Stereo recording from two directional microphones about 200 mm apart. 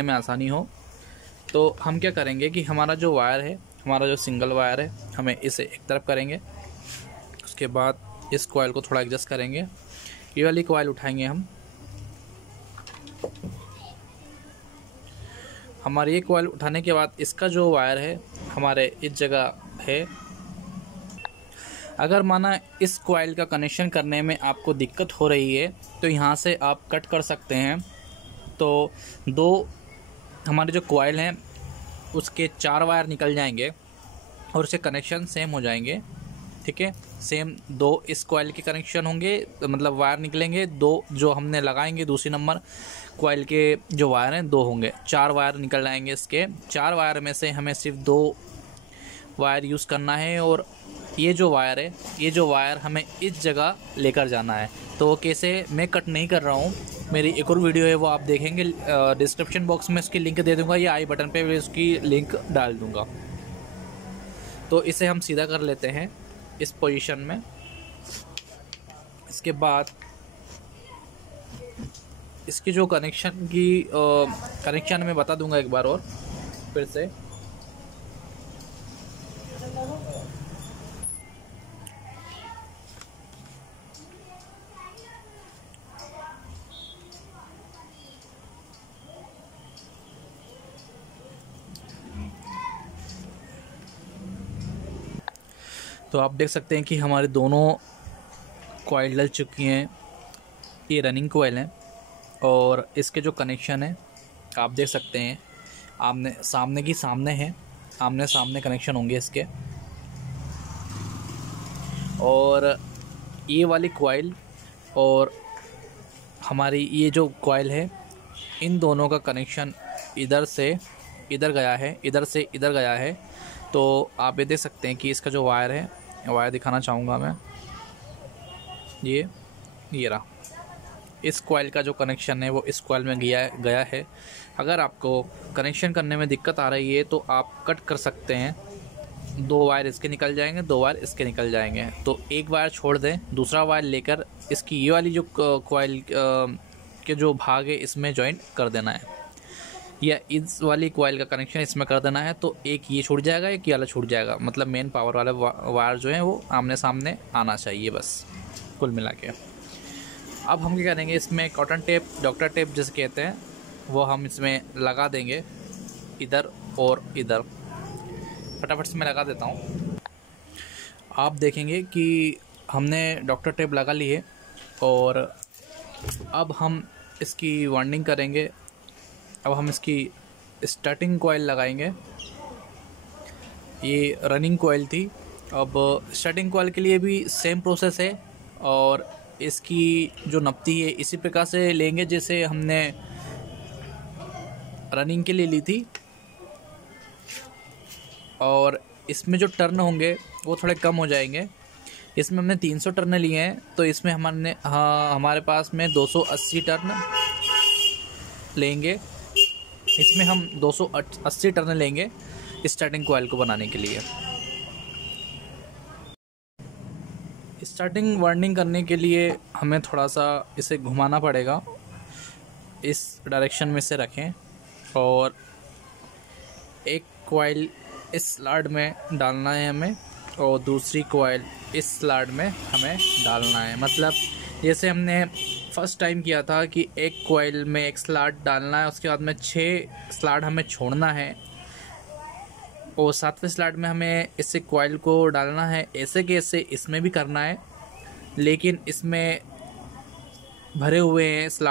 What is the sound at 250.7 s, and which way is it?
Speech, 60° right (ahead or behind).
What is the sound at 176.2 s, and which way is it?
Speech, 60° right (ahead or behind).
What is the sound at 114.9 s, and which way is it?
Speech, 60° right (ahead or behind).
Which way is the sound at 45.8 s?
55° right (ahead or behind).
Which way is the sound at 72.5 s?
50° right (ahead or behind).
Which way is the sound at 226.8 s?
55° right (ahead or behind).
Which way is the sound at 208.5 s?
50° right (ahead or behind).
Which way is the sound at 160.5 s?
65° right (ahead or behind).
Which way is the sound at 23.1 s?
55° right (ahead or behind).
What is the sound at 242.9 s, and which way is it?
Speech, 60° right (ahead or behind).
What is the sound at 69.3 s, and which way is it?
Speech, 40° right (ahead or behind).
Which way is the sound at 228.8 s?
55° right (ahead or behind).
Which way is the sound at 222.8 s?
60° right (ahead or behind).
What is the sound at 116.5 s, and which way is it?
Speech, 55° right (ahead or behind).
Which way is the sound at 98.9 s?
60° right (ahead or behind).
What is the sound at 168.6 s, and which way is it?
Speech, 55° right (ahead or behind).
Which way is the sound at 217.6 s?
60° right (ahead or behind).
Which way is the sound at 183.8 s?
50° right (ahead or behind).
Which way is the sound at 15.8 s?
50° right (ahead or behind).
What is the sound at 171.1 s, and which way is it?
Speech, 55° right (ahead or behind).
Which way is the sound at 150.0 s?
60° right (ahead or behind).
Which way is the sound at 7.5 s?
60° right (ahead or behind).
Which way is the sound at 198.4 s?
55° right (ahead or behind).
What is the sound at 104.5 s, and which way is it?
Speech, 40° right (ahead or behind).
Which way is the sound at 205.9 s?
45° right (ahead or behind).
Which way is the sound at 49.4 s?
55° right (ahead or behind).